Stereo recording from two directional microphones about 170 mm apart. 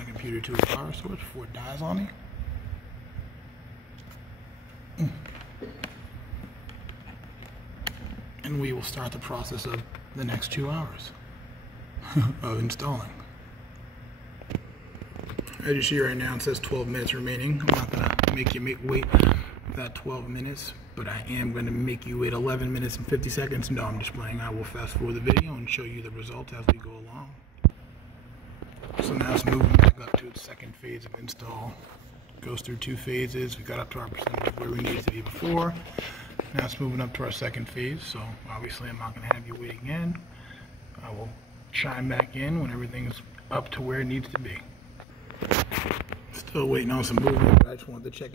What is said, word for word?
Computer to a power source before it dies on me. Mm. And we will start the process of the next two hours of installing. As you see right now, it says twelve minutes remaining. I'm not going to make you make wait that twelve minutes, but I am going to make you wait eleven minutes and fifty seconds. No, I'm just playing. I will fast forward the video and show you the results as we go along. So now it's moving back up to its second phase of install. Goes through two phases. We got up to our percentage where we needed to be before. Now it's moving up to our second phase, so obviously I'm not going to have you wait again. I will chime back in when everything's up to where it needs to be. Still waiting on some movement, but I just wanted to check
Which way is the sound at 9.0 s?
10° right (ahead or behind).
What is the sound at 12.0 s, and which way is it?
Speech, 15° right (ahead or behind).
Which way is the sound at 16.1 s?
5° right (ahead or behind).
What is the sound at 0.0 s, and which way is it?
Speech, 10° right (ahead or behind).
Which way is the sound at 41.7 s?
Centre (ahead or behind).